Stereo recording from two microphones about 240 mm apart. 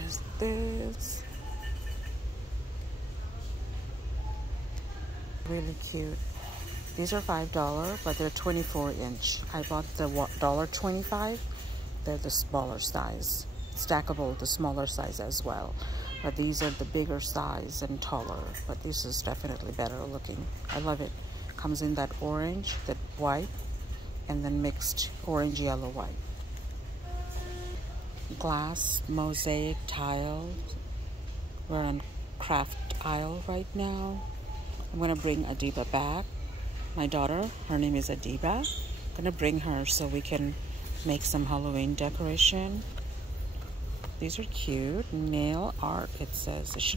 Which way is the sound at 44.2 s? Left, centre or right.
Right.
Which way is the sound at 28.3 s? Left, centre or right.
Centre.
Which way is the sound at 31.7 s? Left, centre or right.
Right.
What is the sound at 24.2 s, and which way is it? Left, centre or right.
Speech, centre.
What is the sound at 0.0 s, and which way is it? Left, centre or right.
Music, centre.